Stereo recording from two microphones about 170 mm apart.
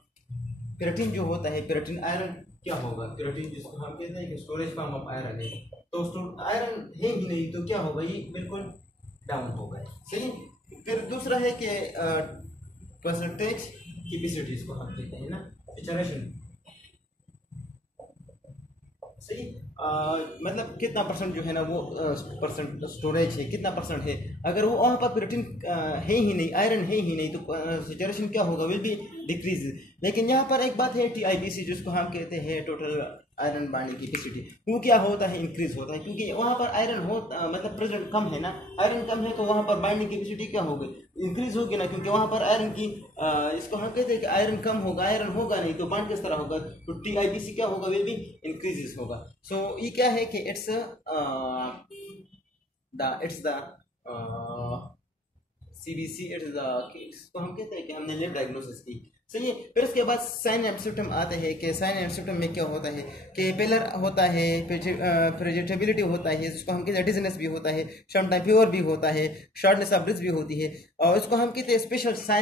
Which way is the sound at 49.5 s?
65° left (ahead or behind).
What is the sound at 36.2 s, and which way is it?
A man's voice, 50° left (ahead or behind).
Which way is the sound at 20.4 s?
55° left (ahead or behind).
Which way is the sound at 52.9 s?
60° left (ahead or behind).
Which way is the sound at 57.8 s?
50° left (ahead or behind).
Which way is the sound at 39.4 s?
40° left (ahead or behind).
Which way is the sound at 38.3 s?
25° left (ahead or behind).